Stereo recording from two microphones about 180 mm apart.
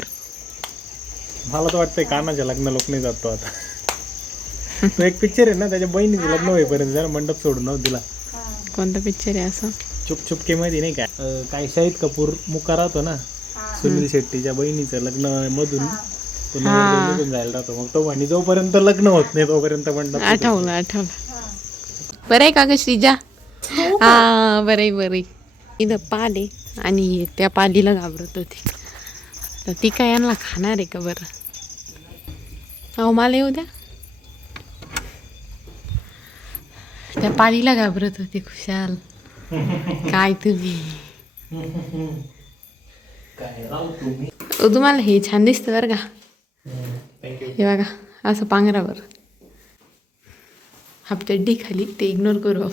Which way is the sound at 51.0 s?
5° right (ahead or behind).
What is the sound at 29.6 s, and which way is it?
Speech, centre (ahead or behind).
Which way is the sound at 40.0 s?
Centre (ahead or behind).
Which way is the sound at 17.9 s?
Centre (ahead or behind).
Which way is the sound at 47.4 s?
20° right (ahead or behind).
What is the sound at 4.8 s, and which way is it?
Cricket, 5° right (ahead or behind).